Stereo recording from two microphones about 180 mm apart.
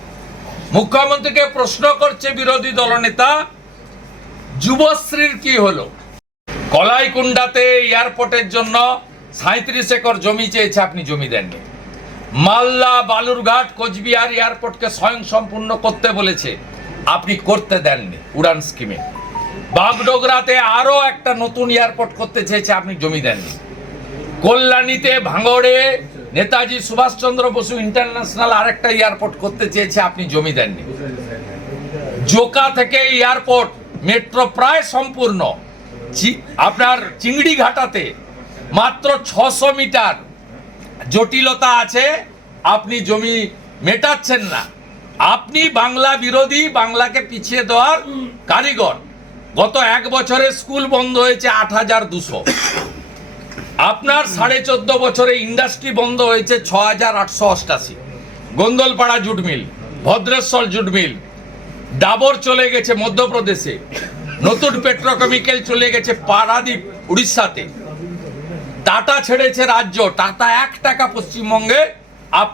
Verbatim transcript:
মুখ্যমন্ত্রীকে প্রশ্ন করছে বিরোধী দলনেতা, যুবশ্রীর কি হলো? কলাইকুণ্ডাতে এয়ারপোর্টের জন্য সাঁত্রিশ একর জমি চেয়েছে, আপনি জমি দেননি। মালদা, বালুরঘাট, কোচবিহার এয়ারপোর্টকে স্বয়ং সম্পূর্ণ করতে বলেছে, আপনি করতে দেননি উড়ান স্কিমে। বাগডোগরাতে আরো একটা নতুন এয়ারপোর্ট করতে চেয়েছে, আপনি জমি দেননি। কল্যাণীতে, ভাঙড়ে নেতাজি সুভাষচন্দ্র বসু ইন্টারন্যাশনাল আরেকটা এয়ারপোর্ট করতে চেয়েছে, আপনি জমি দেননি। জোকা থেকে এয়ারপোর্ট মেট্রো প্রায় সম্পূর্ণ। আপনার চিংড়ি ঘাটাতে মাত্র ছশো মিটার জটিলতা আছে, আপনি জমি মেটাচ্ছেন না। আপনি বাংলা বিরোধী, বাংলাকে পিছিয়ে দেওয়ার কারিগর। গত এক বছরে স্কুল বন্ধ হয়েছে আট হাজার দুশো। আপনার সাড়ে চোদ্দ বছরে ইন্ডাস্ট্রি বন্ধ হয়েছে ছ হাজার আটশো অষ্টাশি। Gondalpara jute mill, Bhadreswar jute mill, Dabur চলে গেছে মধ্যপ্রদেশে, নতুন পেট্রোকেমিক্যাল চলে গেছে পারাদীপ উড়িষ্যাতে, টাটা ছেড়েছে রাজ্য, টাটা এক টাকা পশ্চিমবঙ্গে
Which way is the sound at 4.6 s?
5° left (ahead or behind).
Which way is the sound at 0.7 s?
Centre (ahead or behind).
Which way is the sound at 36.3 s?
Centre (ahead or behind).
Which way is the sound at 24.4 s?
5° left (ahead or behind).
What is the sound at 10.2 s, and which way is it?
Speech, 35° left (ahead or behind).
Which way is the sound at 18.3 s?
5° left (ahead or behind).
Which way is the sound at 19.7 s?
5° left (ahead or behind).